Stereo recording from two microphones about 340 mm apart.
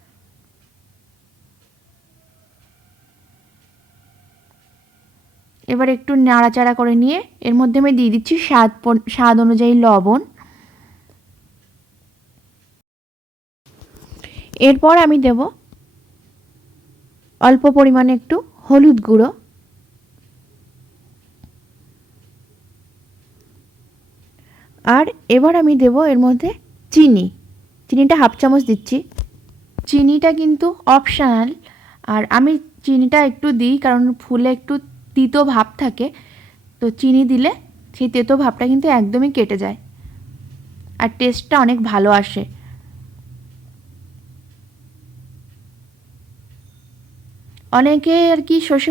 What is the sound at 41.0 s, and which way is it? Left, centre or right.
A woman's voice, centre.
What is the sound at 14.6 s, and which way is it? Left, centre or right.
A woman's voice, centre.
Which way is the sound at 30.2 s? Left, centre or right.
Centre.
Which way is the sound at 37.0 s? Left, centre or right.
Right.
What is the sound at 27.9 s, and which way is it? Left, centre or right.
Speech, centre.